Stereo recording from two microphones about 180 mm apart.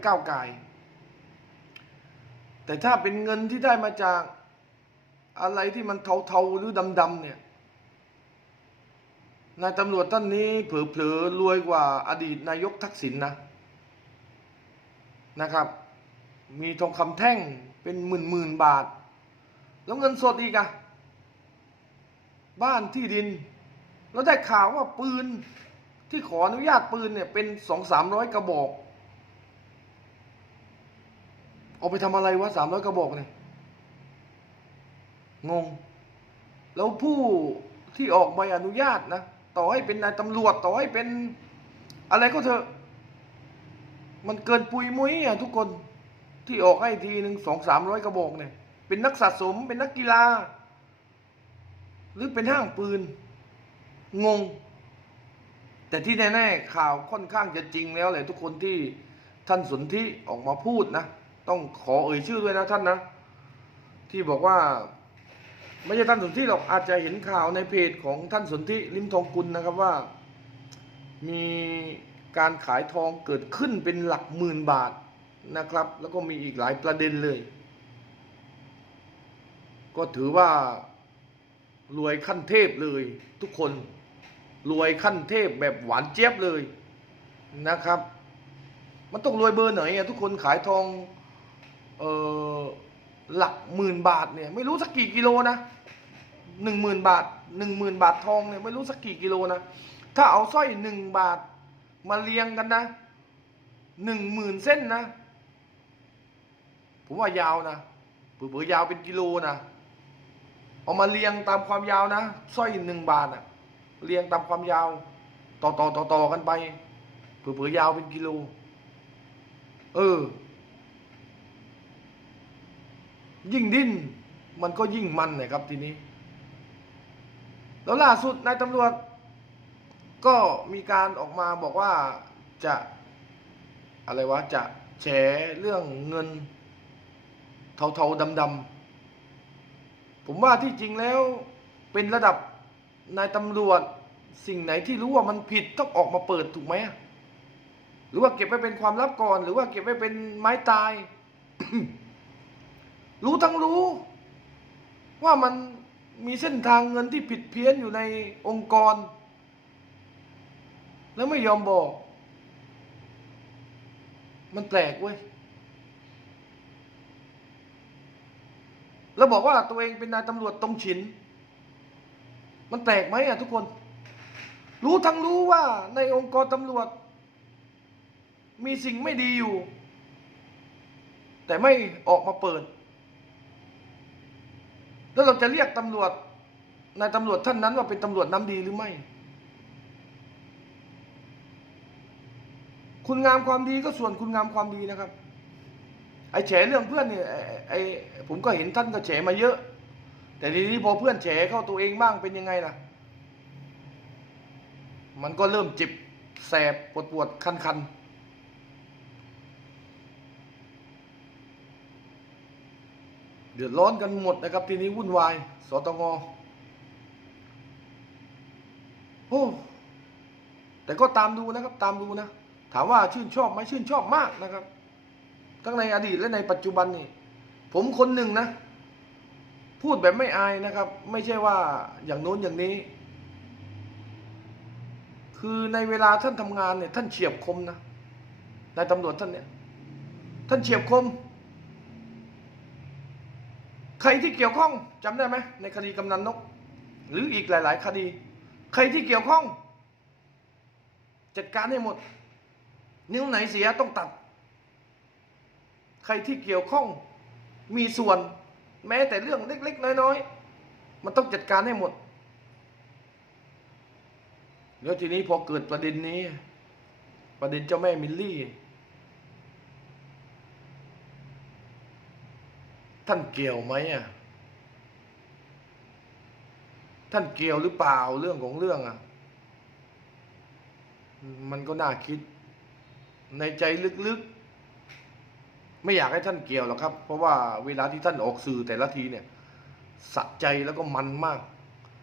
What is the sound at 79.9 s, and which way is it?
A man's voice, 20° right (ahead or behind).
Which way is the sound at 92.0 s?
20° right (ahead or behind).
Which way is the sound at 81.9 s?
15° right (ahead or behind).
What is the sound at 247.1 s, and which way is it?
A man's voice, 15° right (ahead or behind).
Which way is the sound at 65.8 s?
15° right (ahead or behind).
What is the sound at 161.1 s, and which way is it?
A man's voice, 15° right (ahead or behind).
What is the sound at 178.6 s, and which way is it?
A man's voice, 15° right (ahead or behind).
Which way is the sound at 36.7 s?
20° right (ahead or behind).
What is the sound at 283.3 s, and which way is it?
A man's voice, 15° right (ahead or behind).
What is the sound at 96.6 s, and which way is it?
A man's voice, 15° right (ahead or behind).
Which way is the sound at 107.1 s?
15° right (ahead or behind).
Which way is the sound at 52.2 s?
15° right (ahead or behind).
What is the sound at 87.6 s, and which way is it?
A man's voice, 15° right (ahead or behind).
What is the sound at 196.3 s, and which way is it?
A woman's voice, 20° right (ahead or behind).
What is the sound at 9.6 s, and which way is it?
Mantra, 15° right (ahead or behind).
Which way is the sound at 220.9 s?
20° right (ahead or behind).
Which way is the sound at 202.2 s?
15° right (ahead or behind).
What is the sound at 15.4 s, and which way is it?
Mantra, 15° right (ahead or behind).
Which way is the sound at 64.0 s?
20° right (ahead or behind).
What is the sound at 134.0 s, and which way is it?
A man's voice, 20° right (ahead or behind).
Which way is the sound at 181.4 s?
15° right (ahead or behind).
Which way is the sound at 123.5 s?
15° right (ahead or behind).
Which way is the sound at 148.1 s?
15° right (ahead or behind).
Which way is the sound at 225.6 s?
15° right (ahead or behind).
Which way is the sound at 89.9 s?
15° right (ahead or behind).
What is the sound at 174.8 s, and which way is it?
Speech, 15° right (ahead or behind).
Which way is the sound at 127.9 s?
20° right (ahead or behind).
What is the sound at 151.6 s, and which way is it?
Cough, 20° right (ahead or behind).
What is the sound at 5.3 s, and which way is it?
Mantra, 15° right (ahead or behind).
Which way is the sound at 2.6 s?
20° right (ahead or behind).